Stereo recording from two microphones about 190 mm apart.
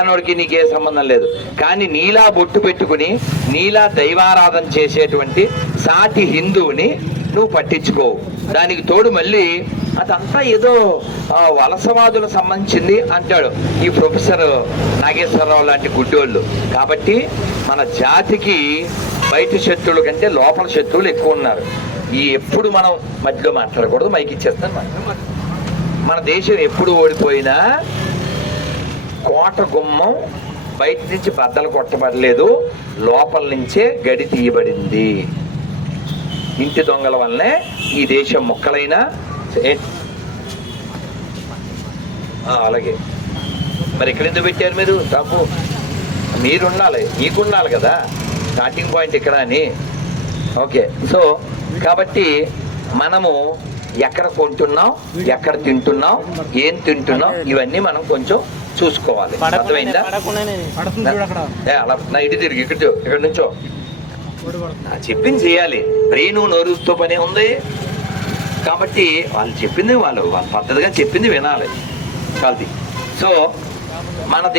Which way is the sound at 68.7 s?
60° left (ahead or behind).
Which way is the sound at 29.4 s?
60° left (ahead or behind).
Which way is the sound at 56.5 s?
55° left (ahead or behind).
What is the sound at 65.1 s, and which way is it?
Speech, 55° left (ahead or behind).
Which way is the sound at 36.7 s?
60° left (ahead or behind).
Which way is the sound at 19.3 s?
60° left (ahead or behind).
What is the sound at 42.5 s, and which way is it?
Speech, 60° left (ahead or behind).